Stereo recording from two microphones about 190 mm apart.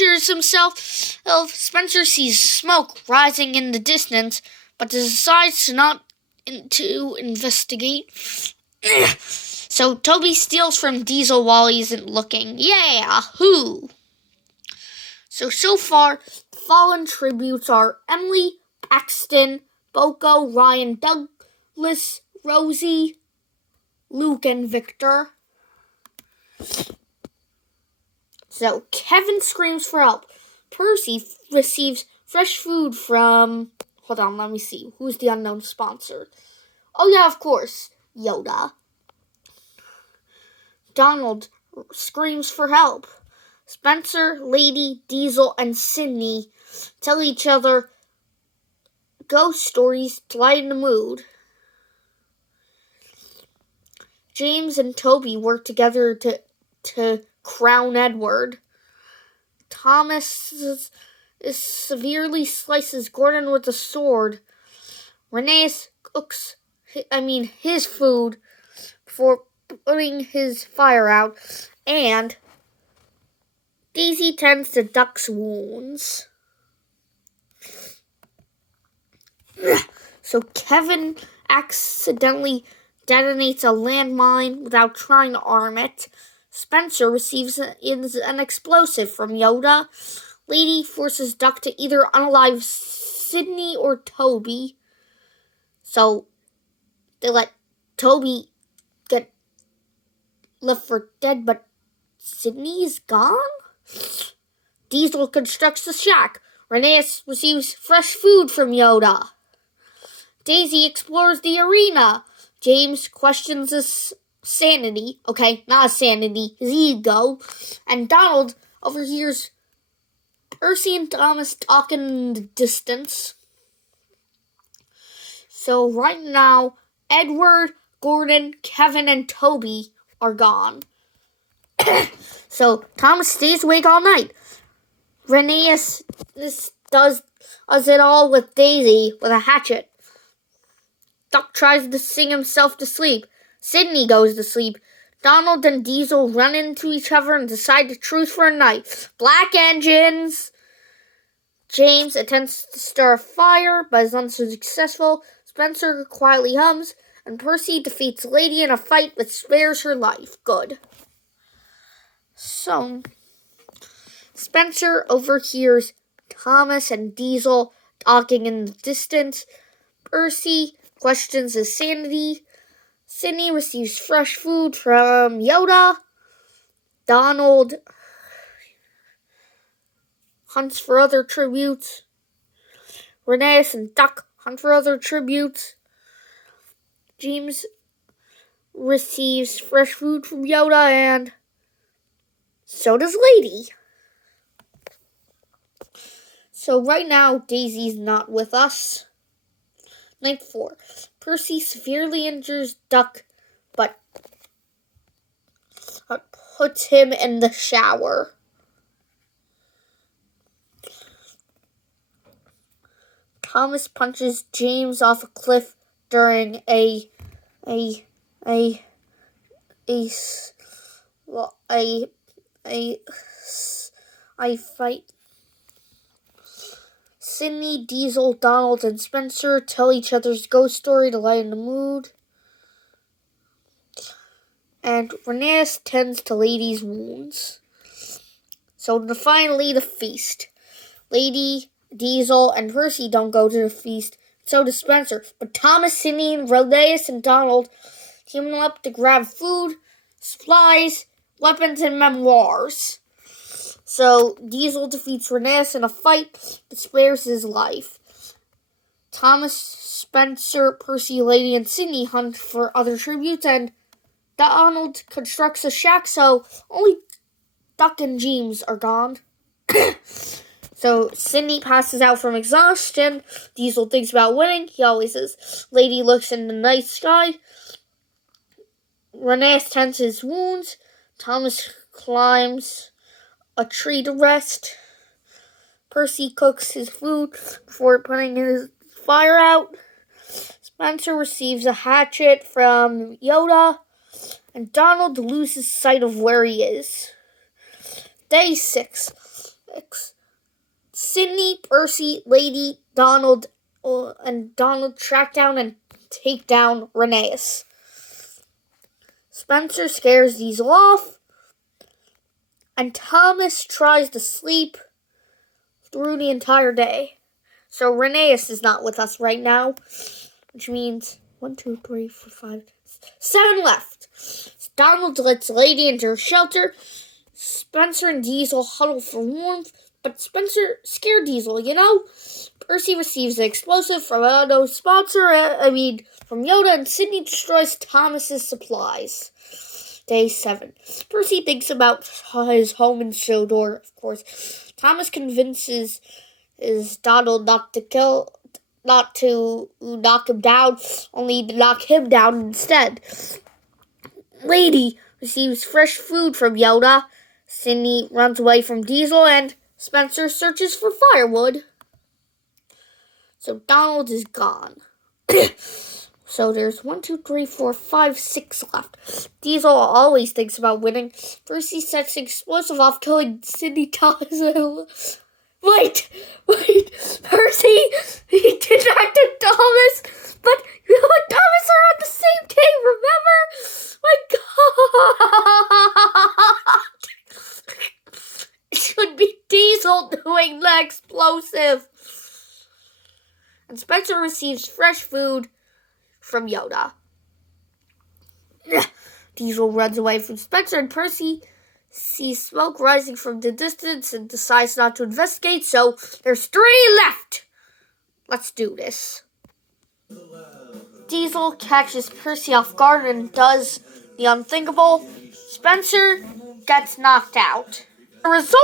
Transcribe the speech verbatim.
himself, Spencer sees smoke rising in the distance, but decides to not in, to investigate. So Toby steals from Diesel while he isn't looking. Yeah, who? So, so far, the fallen tributes are Emily, Paxton, Boko, Ryan, Douglas, Rosie, Luke, and Victor. So, Kevin screams for help. Percy f- receives fresh food from... Hold on, let me see. Who's the unknown sponsor? Oh, yeah, of course. Yoda. Donald screams for help. Spencer, Lady, Diesel, and Sydney tell each other ghost stories to lighten the mood. James and Toby work together to to crown Edward. Thomas is, is severely slices Gordon with a sword. Reneus cooks, I mean, his food before putting his fire out. And Daisy tends to Duck's wounds. So Kevin accidentally detonates a landmine without trying to arm it. Spencer receives an explosive from Yoda. Lady forces Duck to either unalive Sydney or Toby. So they let Toby get left for dead, but Sydney is gone? Diesel constructs the shack. Reneus receives fresh food from Yoda. Daisy explores the arena. James questions his sanity. Okay, not his sanity, his ego. And Donald overhears Percy and Thomas talking in the distance. So right now, Edward, Gordon, Kevin, and Toby are gone. So Thomas stays awake all night. Reneus this does, does it all with Daisy with a hatchet. Duck tries to sing himself to sleep. Sydney goes to sleep. Donald and Diesel run into each other and decide to truce for a night. Black engines! James attempts to stir a fire, but is unsuccessful. Spencer quietly hums, and Percy defeats Lady in a fight that spares her life. Good. So, Spencer overhears Thomas and Diesel talking in the distance. Percy questions his sanity. Sydney receives fresh food from Yoda. Donald hunts for other tributes. Reneus and Duck hunt for other tributes. James receives fresh food from Yoda, and so does Lady. So right now, Daisy's not with us. Night four. Percy severely injures Duck, but puts him in the shower. Thomas punches James off a cliff during a a a a a a, a fight. Sydney, Diesel, Donald, and Spencer tell each other's ghost story to lighten the mood. And Rhaenys tends to Lady's wounds. So to finally the feast. Lady, Diesel, and Percy don't go to the feast. So does Spencer. But Thomas, Sydney, Rhaenys, and Donald team up to grab food, supplies, weapons, and memoirs. So Diesel defeats Rhaenys in a fight that spares his life. Thomas, Spencer, Percy, Lady, and Sydney hunt for other tributes, and Donald constructs a shack so only Duck and James are gone. So Sydney passes out from exhaustion. Diesel thinks about winning. He always is. Lady looks in the night sky. Rhaenys tends his wounds. Thomas climbs a tree to rest. Percy cooks his food before putting his fire out. Spencer receives a hatchet from Yoda. And Donald loses sight of where he is. Day six. six. Sydney, Percy, Lady, Donald, uh, and Donald track down and take down Rhaenys. Spencer scares Diesel off. And Thomas tries to sleep through the entire day. So Rhaenys is not with us right now. Which means one, two, three, four, five, seven left. Donald lets Lady into her shelter. Spencer and Diesel huddle for warmth. But Spencer scared Diesel, you know? Percy receives the explosive from a no sponsor. I mean, from Yoda, and Sydney destroys Thomas's supplies. Day seven. Percy thinks about his home in Sodor, of course. Thomas convinces his Donald not to kill, not to knock him down, only to knock him down instead. Lady receives fresh food from Yoda. Sydney runs away from Diesel, and Spencer searches for firewood. So Donald is gone. So there's one, two, three, four, five, six left. Diesel always thinks about winning. First he sets the explosive off, killing Sydney, Thomas. Wait! Wait! Percy! He did that to Thomas! But you and Thomas are on the same team, remember? My God! It should be Diesel doing the explosive. And Spencer receives fresh food from Yoda. Diesel runs away from Spencer, and Percy sees smoke rising from the distance and decides not to investigate, so there's three left. Let's do this. Diesel catches Percy off guard and does the unthinkable. Spencer gets knocked out. The result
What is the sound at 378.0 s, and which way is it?
Speech, centre (ahead or behind).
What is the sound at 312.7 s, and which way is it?
Speech, 25° left (ahead or behind).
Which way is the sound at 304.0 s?
25° left (ahead or behind).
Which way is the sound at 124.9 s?
20° left (ahead or behind).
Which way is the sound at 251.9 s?
30° left (ahead or behind).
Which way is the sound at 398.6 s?
15° left (ahead or behind).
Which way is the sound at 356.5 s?
15° left (ahead or behind).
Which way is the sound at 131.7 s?
30° left (ahead or behind).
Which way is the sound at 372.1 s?
35° left (ahead or behind).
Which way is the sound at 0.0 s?
30° left (ahead or behind).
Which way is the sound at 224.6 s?
20° left (ahead or behind).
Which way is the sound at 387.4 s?
10° left (ahead or behind).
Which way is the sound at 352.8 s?
Centre (ahead or behind).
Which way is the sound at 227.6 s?
15° left (ahead or behind).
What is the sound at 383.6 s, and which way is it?
Speech, 10° left (ahead or behind).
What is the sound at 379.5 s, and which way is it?
Speech, 15° left (ahead or behind).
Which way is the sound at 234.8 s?
20° left (ahead or behind).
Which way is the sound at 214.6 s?
20° left (ahead or behind).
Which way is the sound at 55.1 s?
15° left (ahead or behind).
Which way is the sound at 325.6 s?
25° left (ahead or behind).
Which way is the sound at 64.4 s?
25° left (ahead or behind).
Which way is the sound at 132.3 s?
20° left (ahead or behind).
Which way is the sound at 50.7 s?
30° left (ahead or behind).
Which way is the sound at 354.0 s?
15° left (ahead or behind).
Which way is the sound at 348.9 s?
35° left (ahead or behind).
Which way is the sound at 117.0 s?
25° left (ahead or behind).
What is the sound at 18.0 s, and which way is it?
A woman's voice, 20° left (ahead or behind).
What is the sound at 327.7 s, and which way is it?
A child's voice, 25° left (ahead or behind).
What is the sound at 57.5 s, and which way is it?
Speech, 25° left (ahead or behind).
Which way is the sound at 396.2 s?
10° left (ahead or behind).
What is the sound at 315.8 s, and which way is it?
Speech, 30° left (ahead or behind).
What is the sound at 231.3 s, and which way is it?
Speech, 25° left (ahead or behind).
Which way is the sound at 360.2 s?
25° left (ahead or behind).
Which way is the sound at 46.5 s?
15° left (ahead or behind).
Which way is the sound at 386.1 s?
10° left (ahead or behind).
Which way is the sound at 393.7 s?
10° left (ahead or behind).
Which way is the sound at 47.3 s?
15° left (ahead or behind).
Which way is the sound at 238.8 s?
25° left (ahead or behind).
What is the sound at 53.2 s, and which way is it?
Filing, 30° left (ahead or behind).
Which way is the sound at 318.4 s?
25° left (ahead or behind).